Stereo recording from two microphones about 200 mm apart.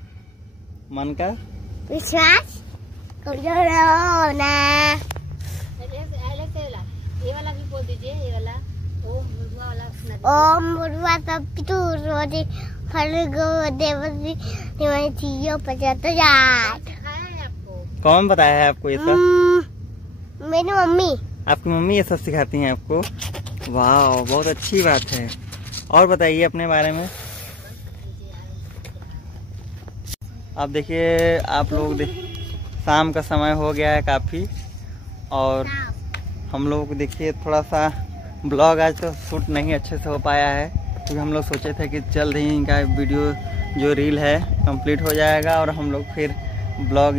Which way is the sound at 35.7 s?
60° left (ahead or behind).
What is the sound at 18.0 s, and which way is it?
Speech, 40° left (ahead or behind).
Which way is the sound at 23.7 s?
45° left (ahead or behind).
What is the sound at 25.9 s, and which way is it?
A man's voice, 45° left (ahead or behind).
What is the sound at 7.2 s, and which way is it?
Speech, 30° right (ahead or behind).